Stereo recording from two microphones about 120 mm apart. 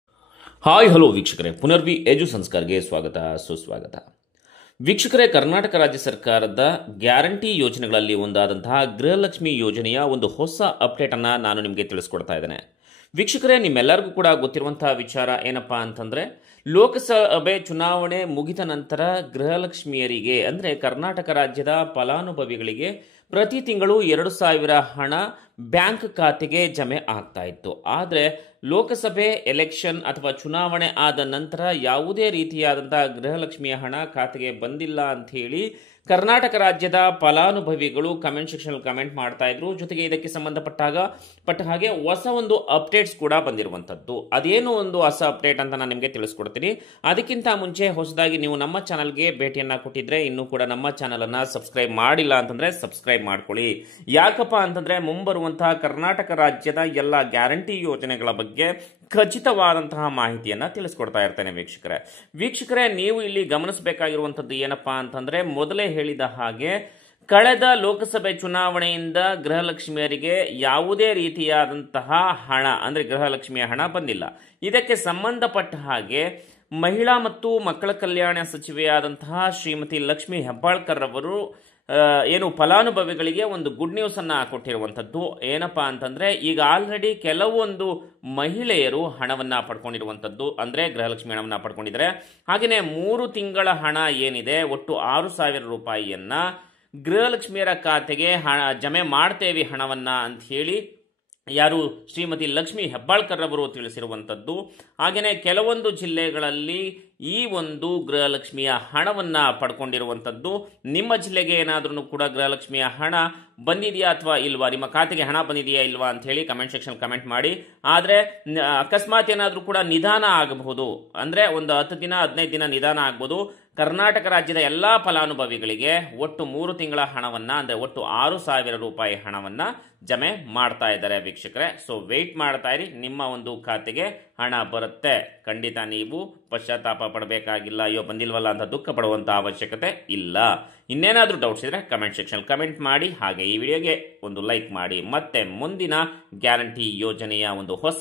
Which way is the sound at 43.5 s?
30° left (ahead or behind).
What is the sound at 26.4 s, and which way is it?
Speech, 25° left (ahead or behind).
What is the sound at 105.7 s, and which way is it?
A man's voice, 15° left (ahead or behind).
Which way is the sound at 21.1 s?
35° left (ahead or behind).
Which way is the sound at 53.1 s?
35° left (ahead or behind).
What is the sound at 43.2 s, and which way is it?
Speech, 20° left (ahead or behind).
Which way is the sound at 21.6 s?
50° left (ahead or behind).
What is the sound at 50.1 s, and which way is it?
Speech, 65° left (ahead or behind).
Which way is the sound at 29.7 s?
40° left (ahead or behind).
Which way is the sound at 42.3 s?
50° left (ahead or behind).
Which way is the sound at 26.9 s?
55° left (ahead or behind).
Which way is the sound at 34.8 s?
40° left (ahead or behind).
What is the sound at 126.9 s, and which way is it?
Speech, 15° left (ahead or behind).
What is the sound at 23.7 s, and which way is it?
Speech, 25° left (ahead or behind).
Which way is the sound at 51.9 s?
5° left (ahead or behind).